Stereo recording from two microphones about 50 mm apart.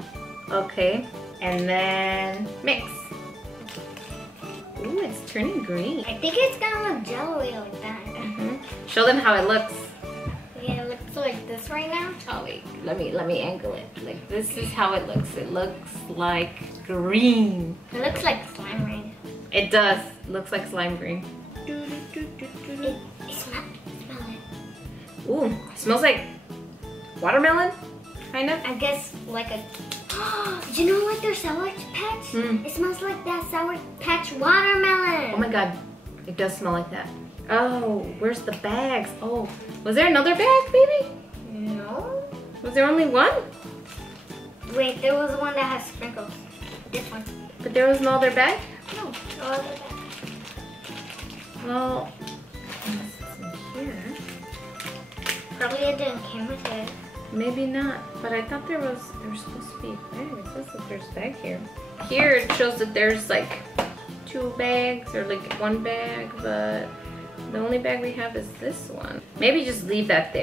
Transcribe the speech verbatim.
Okay, and then mix. Ooh, it's turning green. I think it's gonna look jello-y like that. Mm-hmm. Show them how it looks. Yeah, it looks like this right now. Oh wait, let me let me angle it. Like this is how it looks. It looks like green. It looks like slime green. It does. It looks like slime green. It, it smell, smell it. Ooh, it smells like watermelon, kind of. I guess like a. You know, like their Sour Patch? Mm. It smells like that Sour Patch watermelon. Oh my god, it does smell like that. Oh, where's the bags? Oh, was there another bag, baby? No. Was there only one? Wait, there was one that has sprinkles. This one. But there was no other bag? No, no other bag. Well, what's in here? Probably it didn't come with it. Maybe not, but I thought there was, there was supposed to be a bag. It says that there's a bag here. Here it shows that there's like two bags or like one bag, but the only bag we have is this one. Maybe just leave that there.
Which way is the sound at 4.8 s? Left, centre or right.
Centre.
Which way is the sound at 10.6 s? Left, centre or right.
Left.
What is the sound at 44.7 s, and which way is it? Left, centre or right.
A woman's voice, centre.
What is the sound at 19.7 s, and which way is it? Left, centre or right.
Speech, centre.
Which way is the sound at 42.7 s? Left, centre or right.
Centre.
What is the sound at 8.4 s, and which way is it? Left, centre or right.
Speech, centre.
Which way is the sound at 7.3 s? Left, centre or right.
Centre.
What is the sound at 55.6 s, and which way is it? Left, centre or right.
A woman's voice, centre.